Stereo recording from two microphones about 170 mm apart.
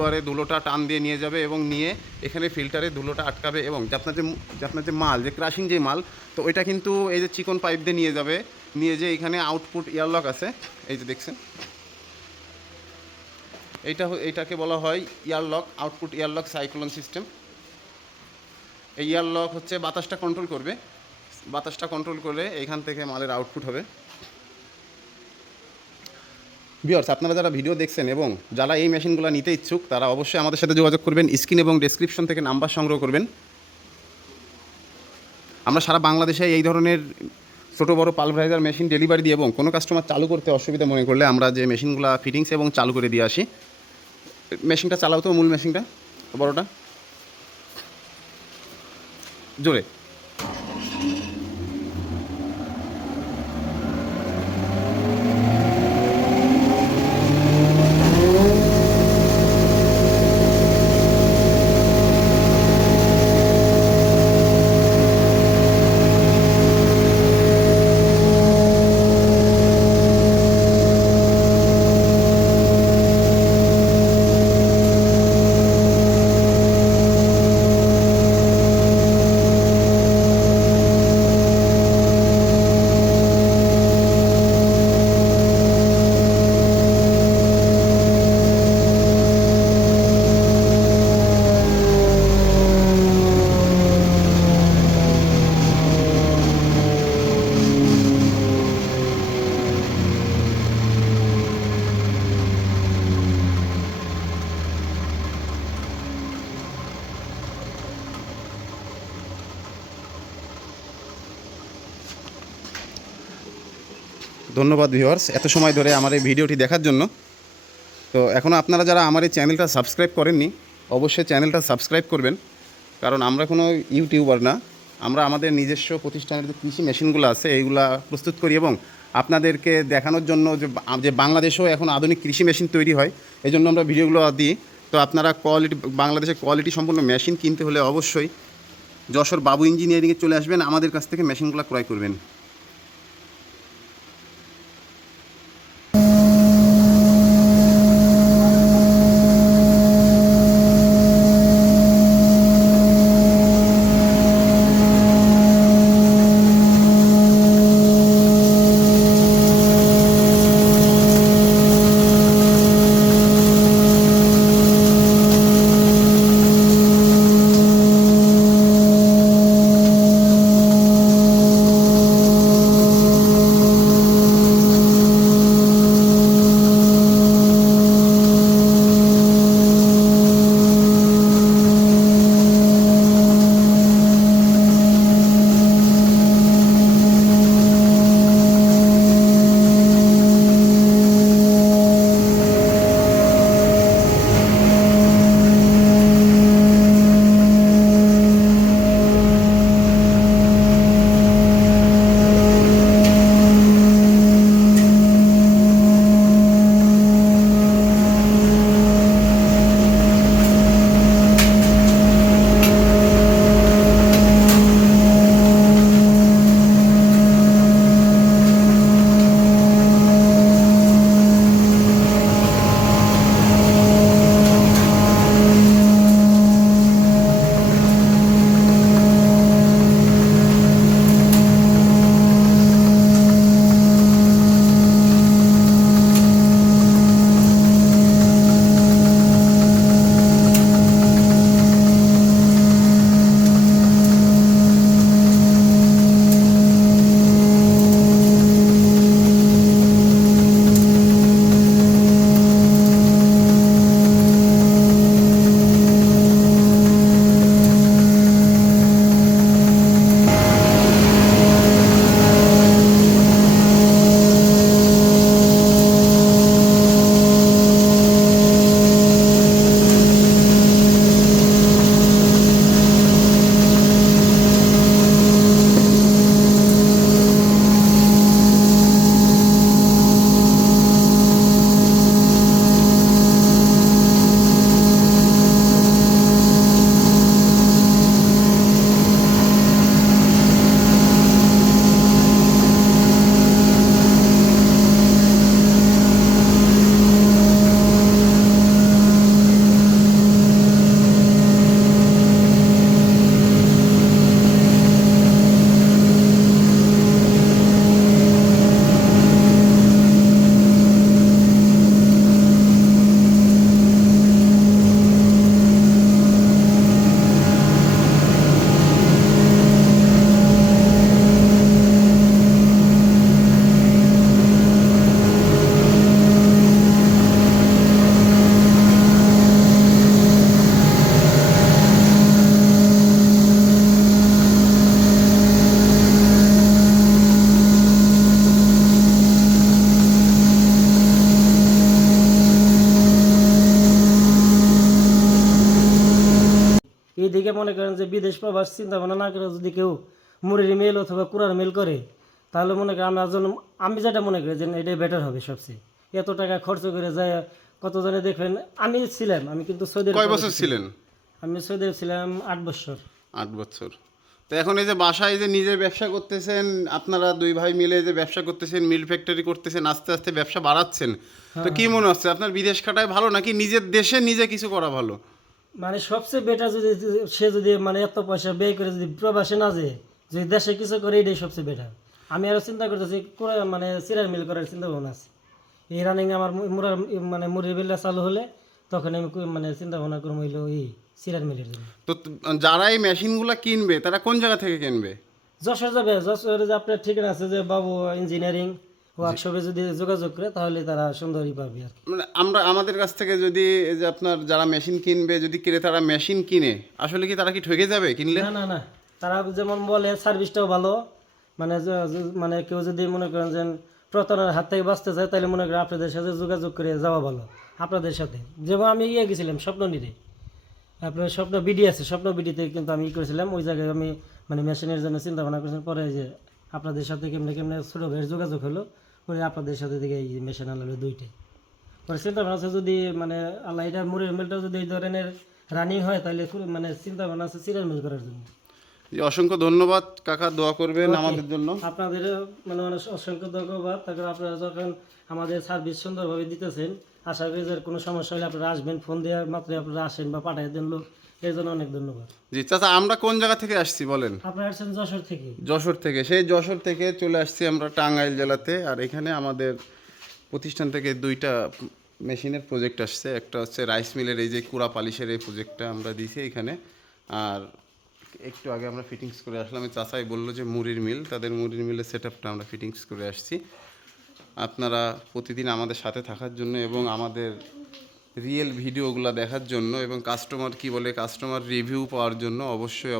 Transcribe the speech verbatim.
এবারে ধুলোটা টান দিয়ে নিয়ে যাবে এবং নিয়ে এখানে ফিল্টারে ধুলোটা আটকাবে এবং আপনার যে আপনার যে মাল যে ক্রাশিং যে মাল তো ওইটা কিন্তু এই যে চিকন পাইপ দিয়ে নিয়ে যাবে, নিয়ে যে এখানে আউটপুট এয়ারলক আছে, এই যে দেখছেন এইটা এইটাকে বলা হয় airlock, output airlock cyclone system. এই এয়ারলক হচ্ছে বাতাসটা কন্ট্রোল করবে, বাতাসটা কন্ট্রোল করে এখান থেকে মালের আউটপুট হবে। ভিউয়ার্স, আপনারা যারা ভিডিও দেখছেন এবং যারা এই মেশিনগুলো নিতে ইচ্ছুক তারা অবশ্যই আমাদের সাথে যোগাযোগ করবেন, স্ক্রিন এবং ডেসক্রিপশন থেকে নাম্বার সংগ্রহ করবেন। আমরা সারা বাংলাদেশে এই ধরনের ছোটো বড়ো পালভারাইজার মেশিন ডেলিভারি দিই এবং কোনো কাস্টমার চালু করতে অসুবিধা মনে করলে আমরা যে মেশিনগুলো ফিটিংস এবং চালু করে দিয়ে আসি। মেশিনটা চালাও তো, মূল মেশিনটা বড়োটা জোরে। ধন্যবাদ ভিউয়ার্স এত সময় ধরে আমার এই ভিডিওটি দেখার জন্য। তো এখনও আপনারা যারা আমার এই চ্যানেলটা সাবস্ক্রাইব করেননি অবশ্যই চ্যানেলটা সাবস্ক্রাইব করবেন, কারণ আমরা কোনো ইউটিউবার না, আমরা আমাদের নিজস্ব প্রতিষ্ঠানের যে কৃষি মেশিনগুলো আছে এইগুলা প্রস্তুত করি এবং আপনাদেরকে দেখানোর জন্য যে যে বাংলাদেশেও এখন আধুনিক কৃষি মেশিন তৈরি হয় এই জন্য আমরা ভিডিওগুলো দিই। তো আপনারা কোয়ালিটি বাংলাদেশে কোয়ালিটি সম্পূর্ণ মেশিন কিনতে হলে অবশ্যই যশোর বাবু ইঞ্জিনিয়ারিংয়ে চলে আসবেন, আমাদের কাছ থেকে মেশিনগুলো ক্রয় করবেন। এইদিকে মনে করেন যে বিদেশ প্রবাস চিন্তা ভাবনা না করে যদি কেউ মুড়ির মেল অথবা কুড়ার মেল করে তাহলে মনে করেন আমার জন্য আমি যেটা মনে করি যে এটাই বেটার হবে সবচেয়ে। এত টাকা খরচ করে যায় কতজনে দেখবেন। আমি ছিলাম আমি কিন্তু সৌদি কয় বছর ছিলেন? আমি সৌদি ছিলাম আট বছর। আট বছর। তো এখন এই যে বাসায় যে নিজে ব্যবসা করতেছেন, আপনারা দুই ভাই মিলে যে ব্যবসা করতেছেন, মিল ফ্যাক্টরি করতেছেন, আস্তে আস্তে ব্যবসা বাড়াচ্ছেন, তো কি মনে হচ্ছে আপনার বিদেশ খাটায় ভালো নাকি নিজের দেশে নিজে কিছু করা ভালো? মানে সবচেয়ে বেটার যদি সে যদি মানে এত পয়সা ব্যয় করে যদি প্রবাসে না যায় যদি দেশে কিছু করে এটাই সবচেয়ে বেটার। আমি আরও চিন্তা করতেছি মানে সিরার মিল করার চিন্তা ভাবনা আছে। এই রানিং আমার মুরার মানে মুড়ির মিলটা চালু হলে তখন আমি মানে চিন্তা ভাবনা করবো হইলো এই সিরার মিলের জন্য। তো যারা এই মেশিনগুলো কিনবে তারা কোন জায়গা থেকে কিনবে? যশোর যাবে। যশোরে যে আপনার ঠিকানা আছে যে বাবু ইঞ্জিনিয়ারিং ওয়ার্কশপে যদি যোগাযোগ করে তাহলে তারা সুন্দরই পাবে আর মানে আমরা আমাদের কাছ থেকে যদি যে আপনার যারা মেশিন কিনবে যদি ক্রেতারা মেশিন কিনে আসলে কি তারা কি ঠকে যাবে কিনলে? না না না, তারা যেমন বলে সার্ভিসটাও ভালো, মানে মানে কেউ যদি মনে করেন যে প্রতারণার হাত থেকে বাঁচতে চায় তাহলে মনে করেন আপনাদের সাথে যোগাযোগ করে যাওয়া ভালো। আপনাদের সাথে যেমন আমি ইয়ে গেছিলাম স্বপ্ননীরে, আপনার স্বপ্ন বিডি আছে, স্বপ্ন বিডিতে কিন্তু আমি ই করেছিলাম ওই জায়গায় আমি মানে মেশিনের জন্য চিন্তা ভাবনা করেছিলাম। পরে যে আপনাদের সাথে কেমনে কেমনে ছোটো ভাইয়ের যোগাযোগ হলো পরে আপনাদের সাথে থেকে এই মেশিন আনলো দুইটাই। পরে চিন্তা ভাবনা আছে যদি মানে আল্লাহ এটা মুড়ির মিলটা যদি এই ধরনের রানিং হয় তাহলে মানে চিন্তা ভাবনা আছে সিরিয়াল মিল করার জন্য। অসংখ্য ধন্যবাদ কাকা, দোয়া করবেন আমাদের জন্য। আপনাদের মানে অনেক অসংখ্য ধন্যবাদ। তারপর আপনারা যখন আমাদের সার্ভিস সুন্দরভাবে দিতেছেন আশা করি যে কোনো সমস্যা হলে আপনারা আসবেন, ফোন দেওয়ার মাত্র আপনারা আসেন বা পাঠিয়ে দেন লোক, এর জন্য অনেক ধন্যবাদ। জি চাচা, আমরা কোন জায়গা থেকে আসছি বলেন? আপনারা আসছেন যশোর থেকে। যশোর থেকে, সেই যশোর থেকে চলে আসছি আমরা টাঙ্গাইল জেলাতে। আর এখানে আমাদের প্রতিষ্ঠান থেকে দুইটা মেশিনের প্রজেক্ট আসছে। একটা হচ্ছে রাইস মিলের এই যে কুড়া পালিশের এই প্রজেক্টটা আমরা দিয়েছি এখানে, আর একটু আগে আমরা ফিটিংস করে আসলাম। চাচাই বললো যে মুড়ির মিল, তাদের মুড়ির মিলের সেট আপটা আমরা ফিটিংস করে আসছি। আপনারা প্রতিদিন আমাদের সাথে থাকার জন্য এবং আমাদের রিয়েল ভিডিওগুলো দেখার জন্য এবং কাস্টমার কি বলে কাস্টমার রিভিউ পাওয়ার জন্য অবশ্যই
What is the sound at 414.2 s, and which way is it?
A man's voice, 20° left (ahead or behind).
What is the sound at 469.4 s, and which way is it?
A man's voice, centre (ahead or behind).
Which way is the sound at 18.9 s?
5° right (ahead or behind).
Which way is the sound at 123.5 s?
25° right (ahead or behind).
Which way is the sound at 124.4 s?
10° right (ahead or behind).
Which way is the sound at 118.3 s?
5° right (ahead or behind).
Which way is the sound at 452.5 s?
5° right (ahead or behind).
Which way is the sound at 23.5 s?
10° left (ahead or behind).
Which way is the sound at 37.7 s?
15° left (ahead or behind).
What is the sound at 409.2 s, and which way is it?
A man's voice, 15° left (ahead or behind).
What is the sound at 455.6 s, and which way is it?
A man's voice, 10° right (ahead or behind).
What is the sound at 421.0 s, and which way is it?
A man's voice, 30° left (ahead or behind).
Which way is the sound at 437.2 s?
15° left (ahead or behind).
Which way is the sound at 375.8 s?
10° left (ahead or behind).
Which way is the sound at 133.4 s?
30° left (ahead or behind).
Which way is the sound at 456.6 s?
20° right (ahead or behind).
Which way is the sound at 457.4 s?
5° right (ahead or behind).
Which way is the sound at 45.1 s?
20° left (ahead or behind).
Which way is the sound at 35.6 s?
Centre (ahead or behind).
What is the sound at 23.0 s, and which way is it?
A man's voice, 20° left (ahead or behind).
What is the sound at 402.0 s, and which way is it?
A man's voice, 10° right (ahead or behind).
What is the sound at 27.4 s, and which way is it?
A man's voice, 20° right (ahead or behind).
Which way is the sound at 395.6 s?
25° left (ahead or behind).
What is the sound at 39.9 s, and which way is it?
Speech, 20° right (ahead or behind).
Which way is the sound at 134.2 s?
5° left (ahead or behind).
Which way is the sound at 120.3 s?
25° left (ahead or behind).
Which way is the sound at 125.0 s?
5° left (ahead or behind).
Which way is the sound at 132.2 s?
5° left (ahead or behind).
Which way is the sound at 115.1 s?
5° right (ahead or behind).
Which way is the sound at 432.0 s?
20° left (ahead or behind).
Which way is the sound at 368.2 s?
15° right (ahead or behind).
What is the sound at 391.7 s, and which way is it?
A man's voice, 5° right (ahead or behind).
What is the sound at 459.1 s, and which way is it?
A man's voice, 5° right (ahead or behind).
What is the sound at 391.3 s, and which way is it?
A man's voice, 25° left (ahead or behind).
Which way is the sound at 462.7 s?
20° right (ahead or behind).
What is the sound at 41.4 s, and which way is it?
A man's voice, 5° left (ahead or behind).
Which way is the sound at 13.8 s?
Centre (ahead or behind).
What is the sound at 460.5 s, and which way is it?
A man's voice, 15° right (ahead or behind).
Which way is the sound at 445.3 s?
10° left (ahead or behind).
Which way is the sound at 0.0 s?
5° left (ahead or behind).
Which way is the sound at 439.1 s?
5° right (ahead or behind).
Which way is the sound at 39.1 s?
30° left (ahead or behind).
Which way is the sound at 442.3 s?
15° left (ahead or behind).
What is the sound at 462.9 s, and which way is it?
A man's voice, 5° right (ahead or behind).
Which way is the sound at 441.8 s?
40° left (ahead or behind).